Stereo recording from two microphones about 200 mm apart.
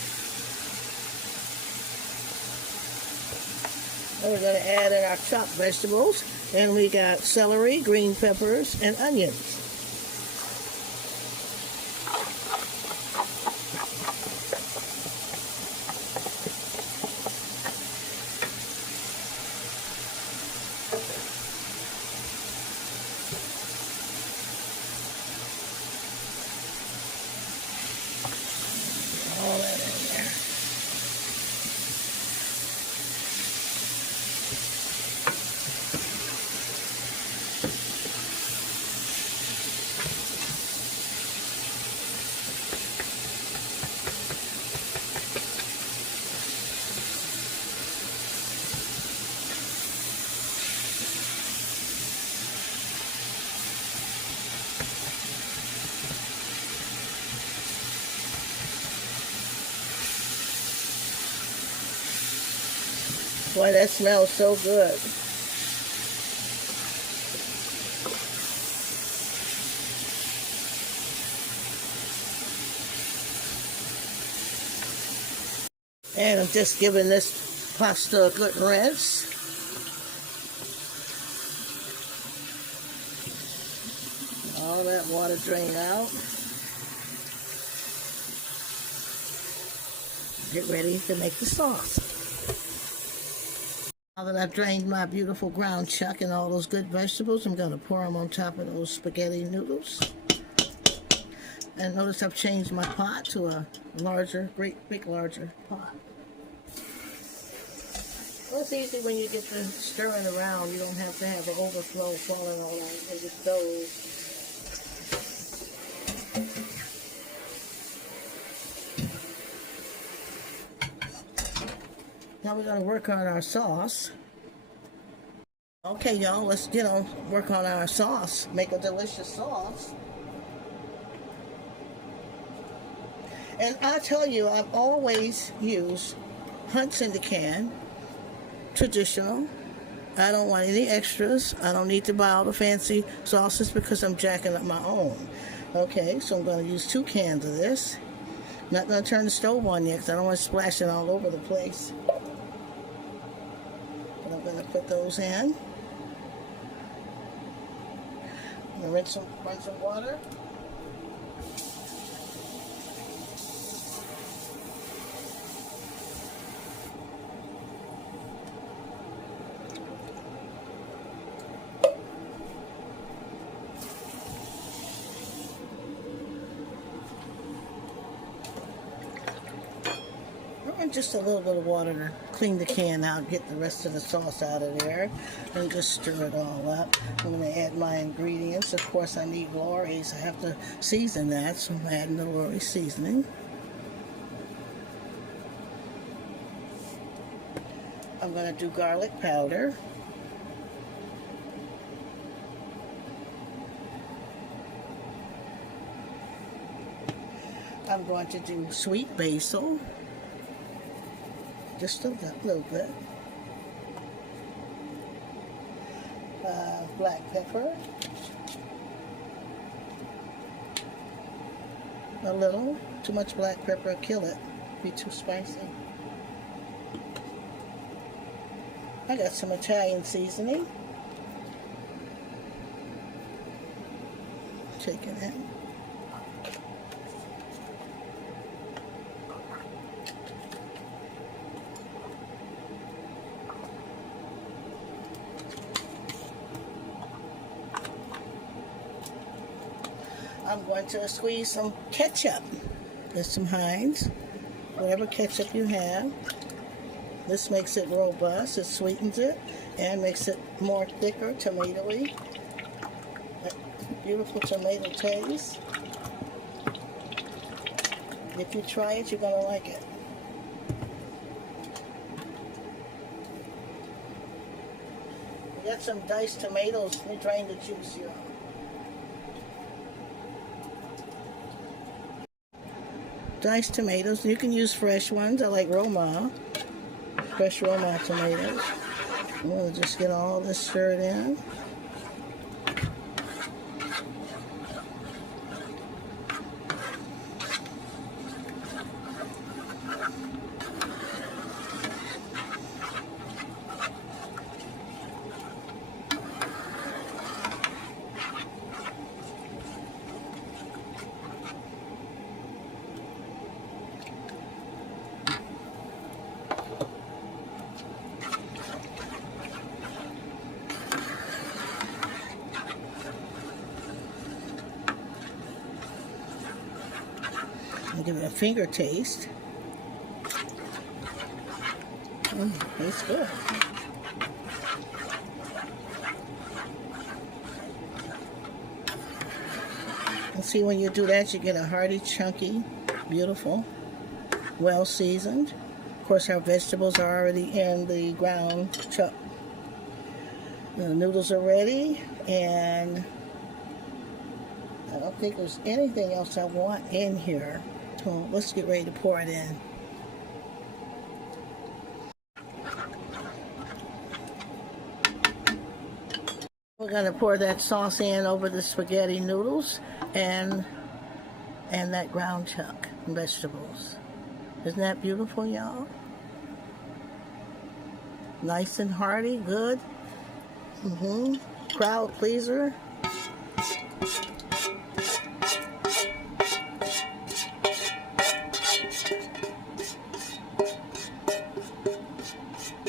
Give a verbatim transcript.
And we're going to add in our chopped vegetables. And we got celery, green peppers, and onions. All that in there. Boy, that smells so good. And I'm just giving this pasta a good rinse. All that water drain out. Get ready to make the sauce. Now that I've drained my beautiful ground chuck and all those good vegetables, I'm going to pour them on top of those spaghetti noodles. And notice I've changed my pot to a larger, great big larger pot. Well, it's easy when you get to stirring around. You don't have to have an overflow falling all over the stove. Now we're going to work on our sauce. Okay, y'all, let's, you know, work on our sauce. Make a delicious sauce. And I tell you, I've always used Hunt's in the Can, traditional. I don't want any extras. I don't need to buy all the fancy sauces because I'm jacking up my own. Okay, so I'm going to use two cans of this. I'm not going to turn the stove on yet because I don't want to splash it all over the place. But I'm going to put those in. I'm going to rinse some, rinse some water. Just a little bit of water to clean the can out, get the rest of the sauce out of there, and just stir it all up. I'm going to add my ingredients. Of course, I need Lawry's. I have to season that, so I'm adding the Lawry seasoning. I'm going to do garlic powder. I'm going to do sweet basil. Just of that little bit. Uh, black pepper. A little. Too much black pepper will kill it. Be too spicy. I got some Italian seasoning. Taking it. I'm going to squeeze some ketchup. There's some Heinz, whatever ketchup you have. This makes it robust, it sweetens it, and makes it more thicker, tomatoey. Beautiful tomato taste. If you try it, you're going to like it. We got some diced tomatoes. Let me drain the juice here. Diced tomatoes. You can use fresh ones. I like Roma. Fresh Roma tomatoes. I'm going to just get all this stirred in. Give it a finger taste. Mm, tastes good. And see, when you do that, you get a hearty, chunky, beautiful, well seasoned. Of course, our vegetables are already in the ground chuck. The noodles are ready, and I don't think there's anything else I want in here. So let's get ready to pour it in. We're going to pour that sauce in over the spaghetti noodles and and that ground chuck and vegetables. Isn't that beautiful, y'all? Nice and hearty, good. Mm-hmm. Crowd pleaser.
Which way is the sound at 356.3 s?
50° right (ahead or behind).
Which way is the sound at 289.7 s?
55° right (ahead or behind).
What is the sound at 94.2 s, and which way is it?
Speech, 65° left (ahead or behind).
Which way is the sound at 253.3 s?
50° right (ahead or behind).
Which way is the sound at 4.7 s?
50° right (ahead or behind).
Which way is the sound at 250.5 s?
45° right (ahead or behind).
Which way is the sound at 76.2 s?
55° right (ahead or behind).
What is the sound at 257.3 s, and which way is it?
Speech, 60° right (ahead or behind).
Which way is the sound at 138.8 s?
65° right (ahead or behind).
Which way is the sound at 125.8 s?
65° right (ahead or behind).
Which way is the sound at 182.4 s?
55° right (ahead or behind).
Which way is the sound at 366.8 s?
5° right (ahead or behind).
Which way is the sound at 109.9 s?
65° left (ahead or behind).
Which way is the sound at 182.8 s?
65° right (ahead or behind).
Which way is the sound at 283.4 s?
60° right (ahead or behind).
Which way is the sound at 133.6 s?
55° right (ahead or behind).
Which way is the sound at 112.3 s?
55° left (ahead or behind).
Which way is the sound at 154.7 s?
60° right (ahead or behind).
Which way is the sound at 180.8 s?
60° right (ahead or behind).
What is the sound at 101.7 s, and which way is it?
Speech, 65° left (ahead or behind).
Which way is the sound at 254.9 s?
60° right (ahead or behind).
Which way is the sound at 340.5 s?
55° right (ahead or behind).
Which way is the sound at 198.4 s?
50° right (ahead or behind).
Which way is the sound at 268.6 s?
45° right (ahead or behind).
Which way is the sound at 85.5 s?
55° right (ahead or behind).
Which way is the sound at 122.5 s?
60° left (ahead or behind).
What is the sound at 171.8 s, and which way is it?
Tick, 25° right (ahead or behind).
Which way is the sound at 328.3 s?
60° right (ahead or behind).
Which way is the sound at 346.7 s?
55° right (ahead or behind).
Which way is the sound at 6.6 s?
65° right (ahead or behind).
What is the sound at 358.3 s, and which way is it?
Speech, 60° right (ahead or behind).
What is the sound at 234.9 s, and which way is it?
A woman's voice, 65° right (ahead or behind).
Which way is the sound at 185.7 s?
60° right (ahead or behind).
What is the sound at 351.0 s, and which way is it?
Speech, 50° right (ahead or behind).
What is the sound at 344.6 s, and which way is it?
Speech, 60° right (ahead or behind).